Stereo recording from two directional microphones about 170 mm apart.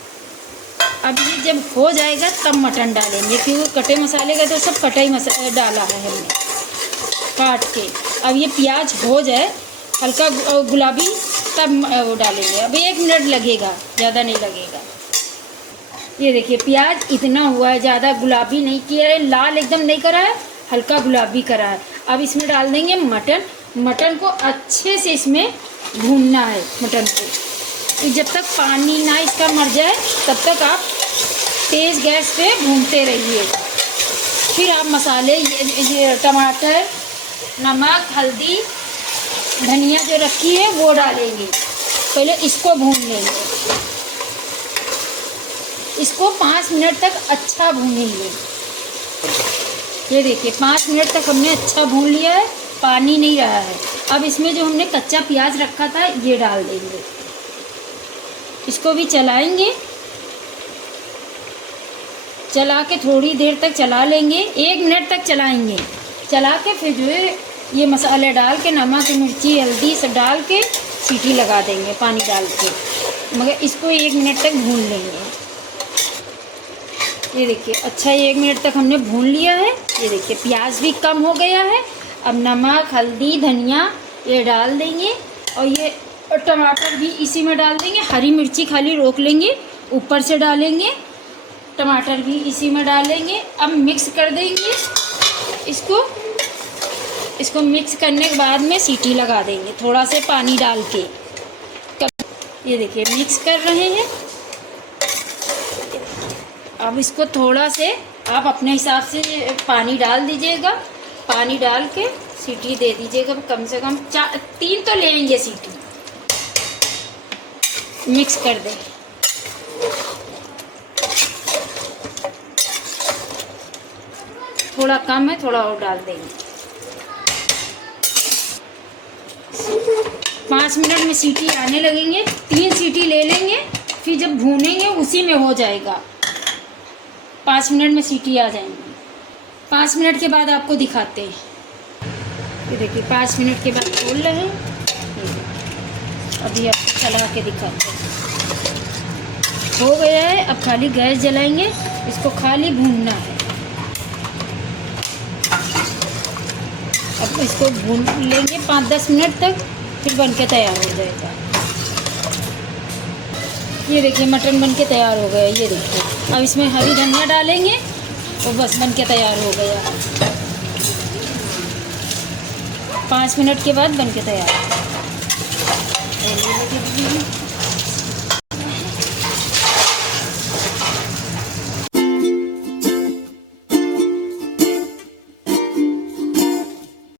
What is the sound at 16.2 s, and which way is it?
A woman's voice, 45° right (ahead or behind).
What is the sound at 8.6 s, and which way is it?
A woman's voice, 40° right (ahead or behind).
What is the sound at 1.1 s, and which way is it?
Stir, 55° right (ahead or behind).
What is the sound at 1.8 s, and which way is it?
Speech, 45° right (ahead or behind).